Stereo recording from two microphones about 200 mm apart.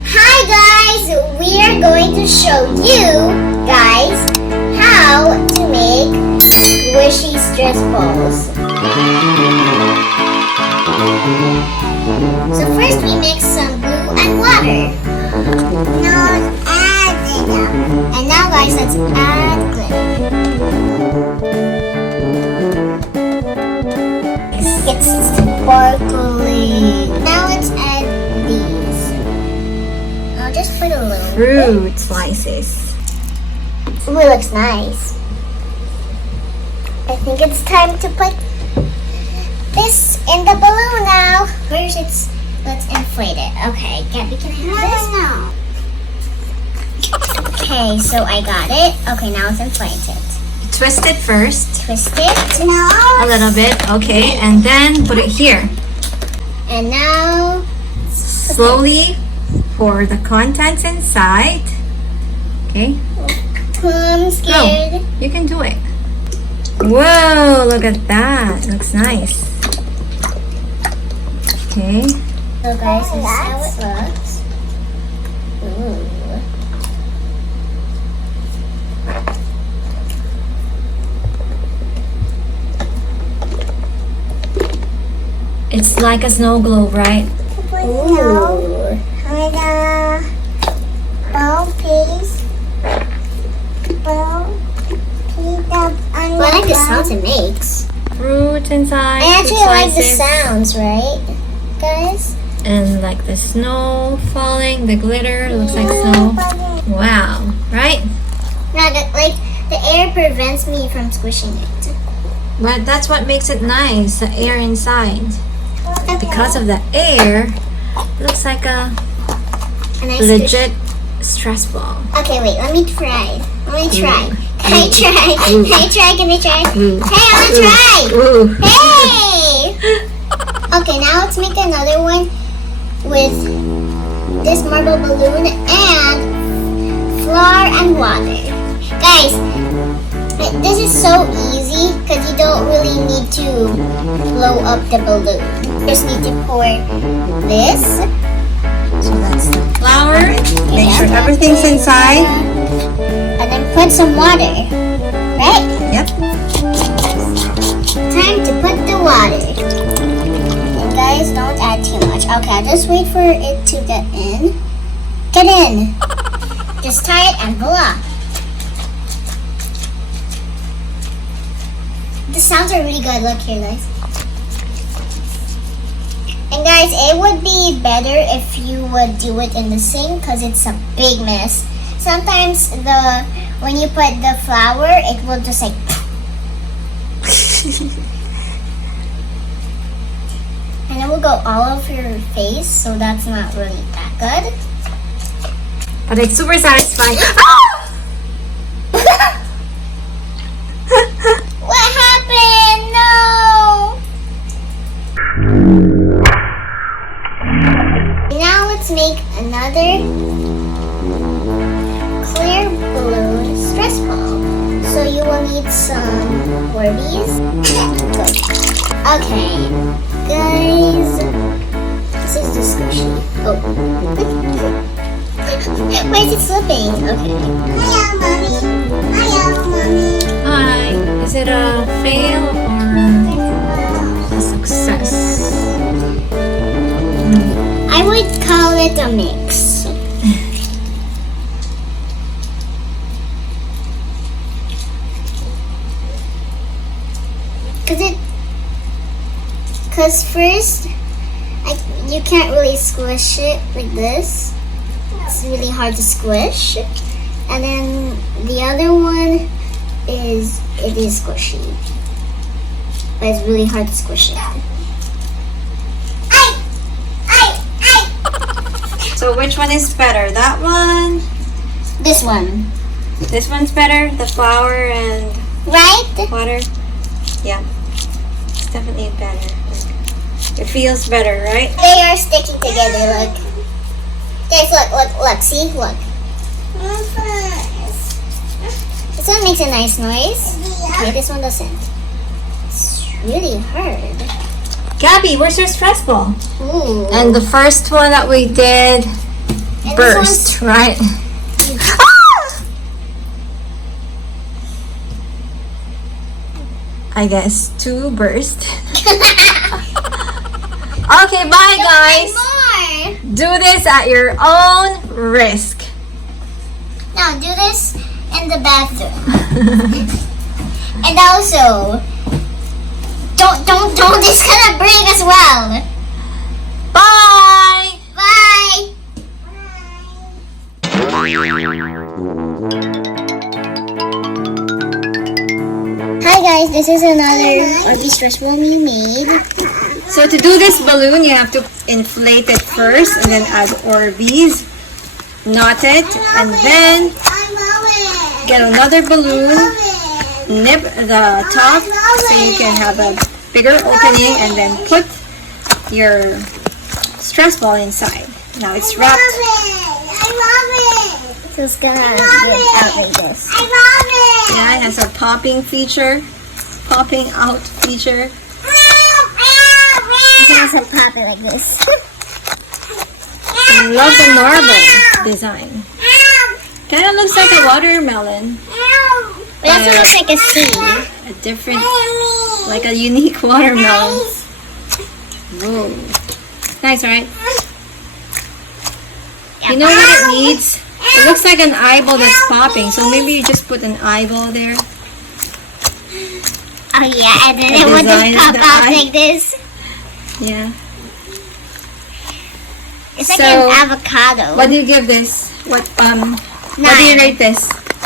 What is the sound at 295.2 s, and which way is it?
Speech, 35° left (ahead or behind).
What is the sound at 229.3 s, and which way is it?
Music, 15° left (ahead or behind).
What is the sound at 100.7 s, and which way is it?
A woman's voice, 10° left (ahead or behind).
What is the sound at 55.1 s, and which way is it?
A woman's voice, 10° left (ahead or behind).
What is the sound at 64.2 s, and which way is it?
Child singing, centre (ahead or behind).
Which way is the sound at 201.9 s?
10° left (ahead or behind).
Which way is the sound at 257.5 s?
10° left (ahead or behind).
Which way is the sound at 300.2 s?
15° left (ahead or behind).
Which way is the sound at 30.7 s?
15° left (ahead or behind).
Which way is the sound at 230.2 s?
Centre (ahead or behind).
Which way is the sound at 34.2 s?
10° left (ahead or behind).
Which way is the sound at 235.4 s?
Centre (ahead or behind).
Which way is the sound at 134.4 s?
15° left (ahead or behind).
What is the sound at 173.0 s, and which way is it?
A child's voice, 30° left (ahead or behind).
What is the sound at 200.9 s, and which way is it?
Dog, 15° left (ahead or behind).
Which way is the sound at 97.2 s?
15° left (ahead or behind).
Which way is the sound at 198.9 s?
10° left (ahead or behind).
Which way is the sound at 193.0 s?
10° left (ahead or behind).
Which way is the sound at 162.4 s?
15° left (ahead or behind).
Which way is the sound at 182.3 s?
10° left (ahead or behind).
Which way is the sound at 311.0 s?
10° left (ahead or behind).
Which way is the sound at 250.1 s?
55° left (ahead or behind).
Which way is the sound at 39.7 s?
15° left (ahead or behind).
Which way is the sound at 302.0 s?
15° left (ahead or behind).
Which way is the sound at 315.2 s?
10° left (ahead or behind).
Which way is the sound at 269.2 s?
Centre (ahead or behind).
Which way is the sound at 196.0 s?
10° left (ahead or behind).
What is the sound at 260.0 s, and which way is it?
A child's voice, 10° left (ahead or behind).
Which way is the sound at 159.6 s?
Centre (ahead or behind).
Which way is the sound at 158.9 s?
10° left (ahead or behind).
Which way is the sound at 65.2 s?
10° left (ahead or behind).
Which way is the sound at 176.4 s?
10° left (ahead or behind).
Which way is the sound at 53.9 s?
10° left (ahead or behind).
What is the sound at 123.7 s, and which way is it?
A child's voice, 10° left (ahead or behind).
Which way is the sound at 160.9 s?
15° left (ahead or behind).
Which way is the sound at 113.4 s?
15° left (ahead or behind).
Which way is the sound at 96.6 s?
50° left (ahead or behind).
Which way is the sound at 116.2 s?
15° left (ahead or behind).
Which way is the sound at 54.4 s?
5° left (ahead or behind).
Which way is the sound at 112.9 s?
15° left (ahead or behind).